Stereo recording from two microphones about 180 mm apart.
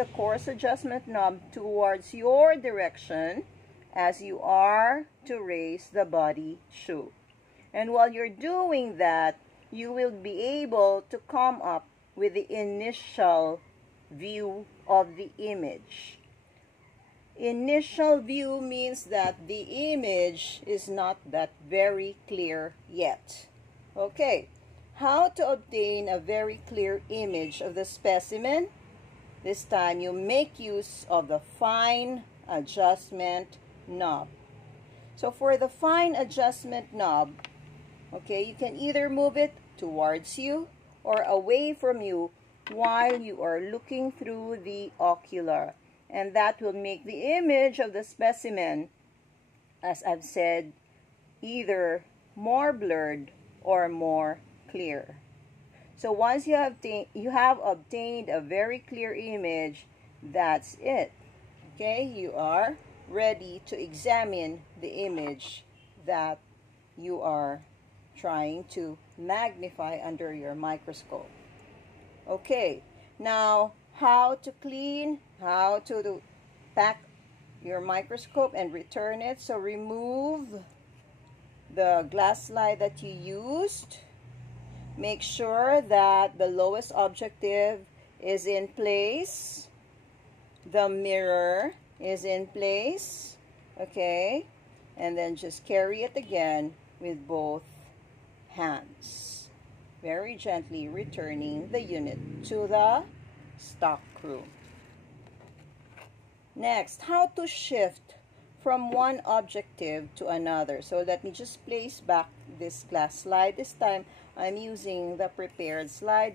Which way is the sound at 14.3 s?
10° left (ahead or behind).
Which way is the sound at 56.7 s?
10° left (ahead or behind).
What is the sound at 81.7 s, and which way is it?
A woman's voice, 35° right (ahead or behind).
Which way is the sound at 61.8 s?
25° right (ahead or behind).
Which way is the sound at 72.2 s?
30° right (ahead or behind).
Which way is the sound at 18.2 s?
20° right (ahead or behind).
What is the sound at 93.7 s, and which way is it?
Speech, 30° right (ahead or behind).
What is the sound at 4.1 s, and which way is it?
A woman's voice, 10° left (ahead or behind).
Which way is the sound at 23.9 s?
25° right (ahead or behind).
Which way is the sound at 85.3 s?
30° right (ahead or behind).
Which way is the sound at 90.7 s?
30° right (ahead or behind).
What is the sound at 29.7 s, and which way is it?
A woman's voice, 30° right (ahead or behind).